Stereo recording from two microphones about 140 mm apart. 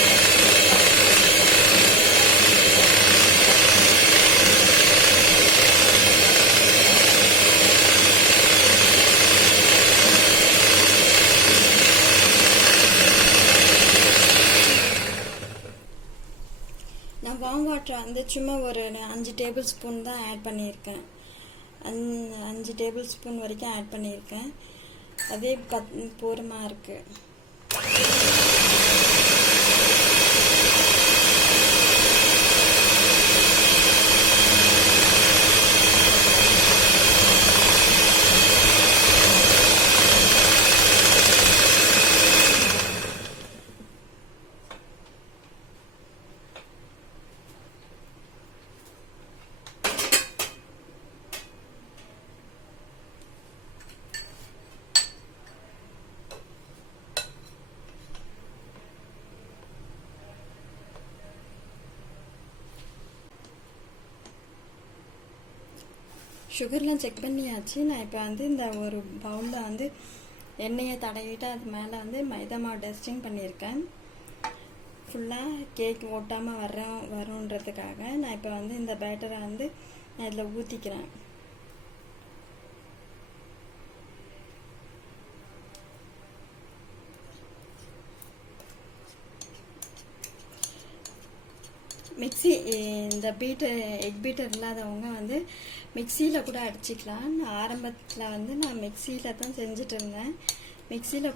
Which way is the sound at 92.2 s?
50° left (ahead or behind).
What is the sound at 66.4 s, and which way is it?
A woman's voice, 60° left (ahead or behind).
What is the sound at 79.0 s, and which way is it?
A woman's voice, 55° left (ahead or behind).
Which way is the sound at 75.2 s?
55° left (ahead or behind).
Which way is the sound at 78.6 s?
35° left (ahead or behind).